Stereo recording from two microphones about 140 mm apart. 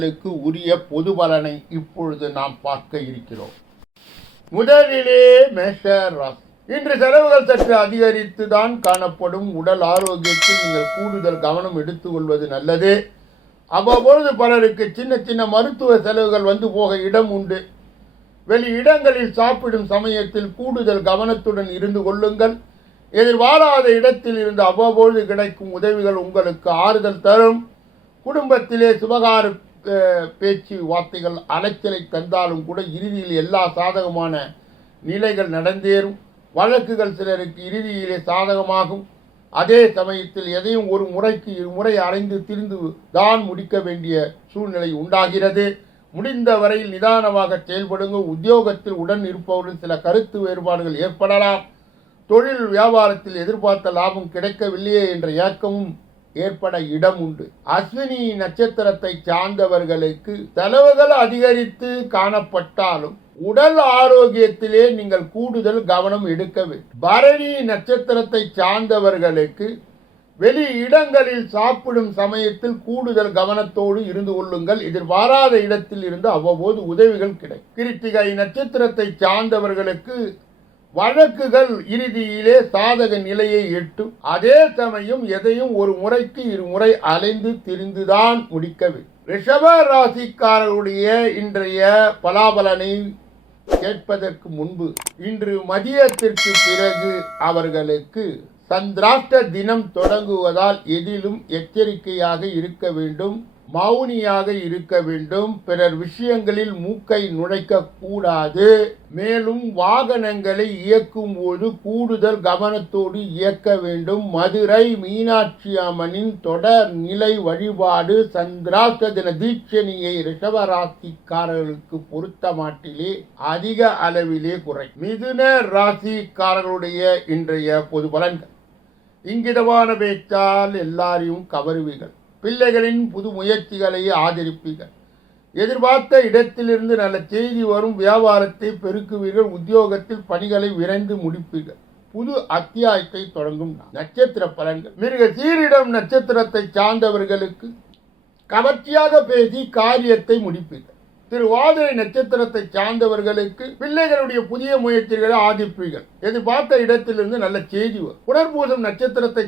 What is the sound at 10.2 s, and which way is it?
Speech, centre (ahead or behind).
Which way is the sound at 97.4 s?
20° left (ahead or behind).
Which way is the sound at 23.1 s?
15° left (ahead or behind).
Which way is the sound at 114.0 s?
15° left (ahead or behind).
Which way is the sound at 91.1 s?
15° left (ahead or behind).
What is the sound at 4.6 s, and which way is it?
A man's voice, 20° left (ahead or behind).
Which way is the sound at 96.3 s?
Centre (ahead or behind).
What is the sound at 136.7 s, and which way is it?
Speech, 15° left (ahead or behind).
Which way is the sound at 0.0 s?
Centre (ahead or behind).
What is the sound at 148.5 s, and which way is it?
Speech, 15° left (ahead or behind).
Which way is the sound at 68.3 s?
15° left (ahead or behind).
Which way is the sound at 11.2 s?
20° left (ahead or behind).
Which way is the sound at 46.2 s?
15° left (ahead or behind).